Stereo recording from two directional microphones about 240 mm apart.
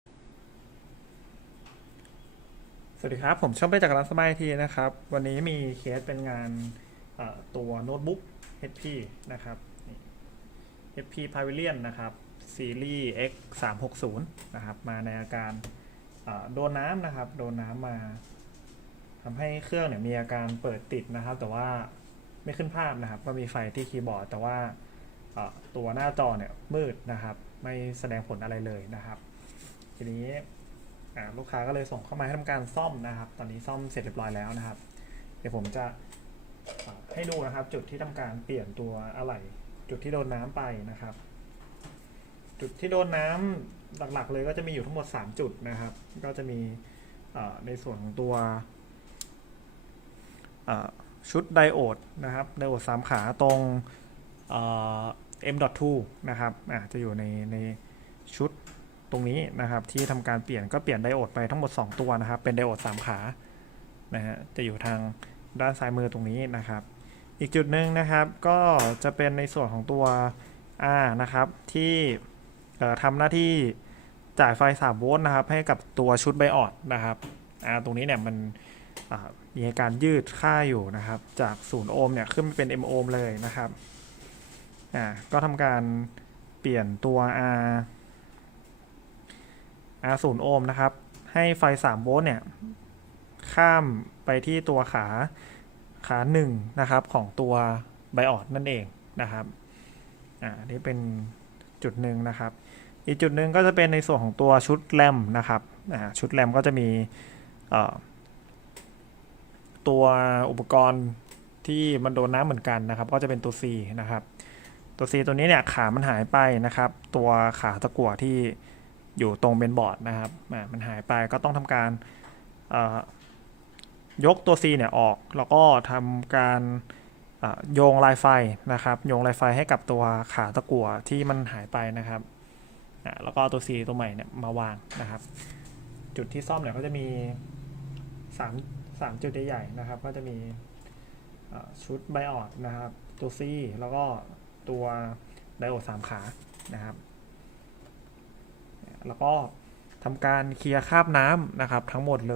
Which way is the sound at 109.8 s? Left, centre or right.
Right.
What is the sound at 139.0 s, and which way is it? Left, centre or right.
Speech, right.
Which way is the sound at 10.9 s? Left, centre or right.
Right.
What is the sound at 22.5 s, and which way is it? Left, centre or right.
Speech, right.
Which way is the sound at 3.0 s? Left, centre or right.
Right.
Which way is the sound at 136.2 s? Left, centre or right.
Right.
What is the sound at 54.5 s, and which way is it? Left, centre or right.
Speech, right.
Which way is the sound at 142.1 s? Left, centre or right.
Right.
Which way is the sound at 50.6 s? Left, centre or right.
Right.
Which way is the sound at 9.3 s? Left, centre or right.
Right.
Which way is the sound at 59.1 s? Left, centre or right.
Right.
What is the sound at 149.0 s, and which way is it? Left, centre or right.
Speech, right.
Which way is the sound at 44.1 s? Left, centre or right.
Right.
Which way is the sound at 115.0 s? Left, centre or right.
Right.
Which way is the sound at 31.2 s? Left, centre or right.
Right.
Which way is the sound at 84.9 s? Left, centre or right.
Right.